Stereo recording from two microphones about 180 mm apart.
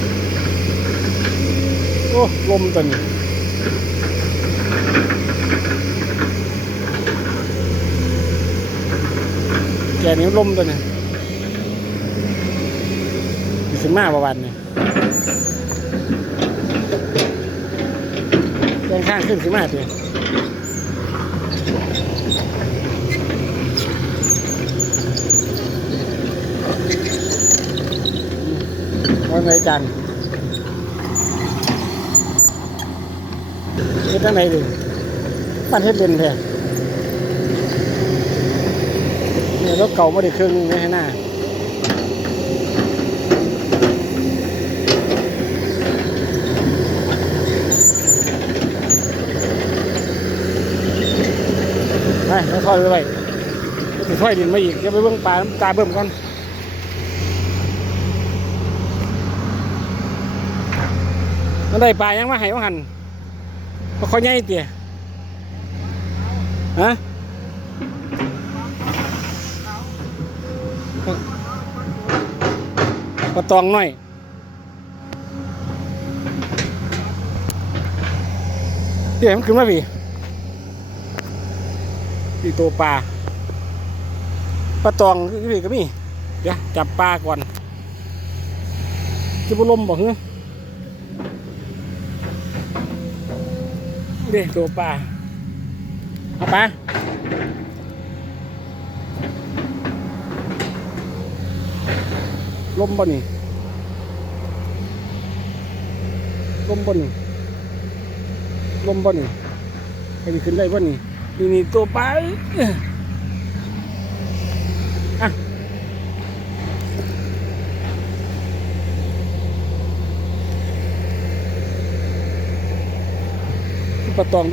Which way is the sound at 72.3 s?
30° left (ahead or behind).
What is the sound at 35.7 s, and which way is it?
A woman's voice, 20° left (ahead or behind).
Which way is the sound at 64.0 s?
20° left (ahead or behind).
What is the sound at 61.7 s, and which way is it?
Speech, 25° left (ahead or behind).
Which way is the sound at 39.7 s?
30° left (ahead or behind).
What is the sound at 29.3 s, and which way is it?
Vehicle, 20° left (ahead or behind).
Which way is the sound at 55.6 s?
15° left (ahead or behind).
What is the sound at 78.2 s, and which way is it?
Vehicle, 45° right (ahead or behind).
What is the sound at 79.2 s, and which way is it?
Speech, 10° left (ahead or behind).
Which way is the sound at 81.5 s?
50° right (ahead or behind).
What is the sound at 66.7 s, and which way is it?
Speech, 30° left (ahead or behind).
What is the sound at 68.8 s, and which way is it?
Vehicle, 45° left (ahead or behind).